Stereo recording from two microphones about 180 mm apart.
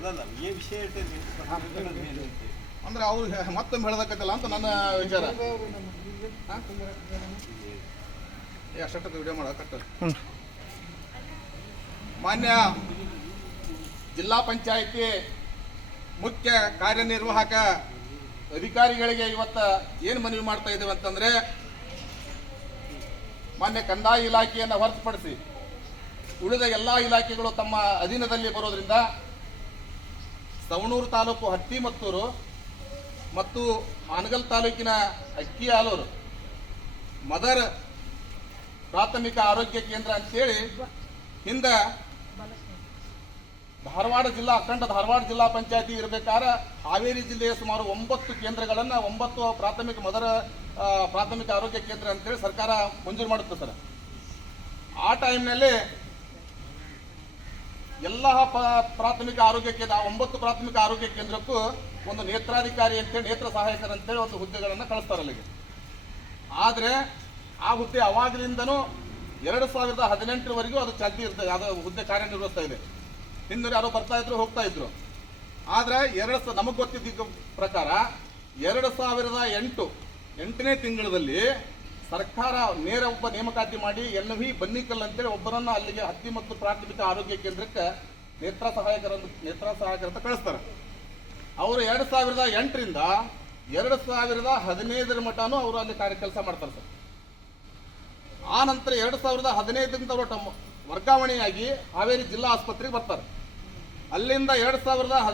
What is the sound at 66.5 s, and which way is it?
A man's voice, 5° left (ahead or behind).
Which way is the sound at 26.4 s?
5° left (ahead or behind).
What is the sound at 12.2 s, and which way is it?
A man's voice, centre (ahead or behind).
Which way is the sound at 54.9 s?
10° left (ahead or behind).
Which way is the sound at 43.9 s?
5° left (ahead or behind).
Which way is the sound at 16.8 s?
Centre (ahead or behind).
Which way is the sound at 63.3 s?
10° left (ahead or behind).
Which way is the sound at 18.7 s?
Centre (ahead or behind).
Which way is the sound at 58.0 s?
10° left (ahead or behind).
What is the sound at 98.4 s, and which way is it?
A man's voice, centre (ahead or behind).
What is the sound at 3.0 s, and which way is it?
A man's voice, centre (ahead or behind).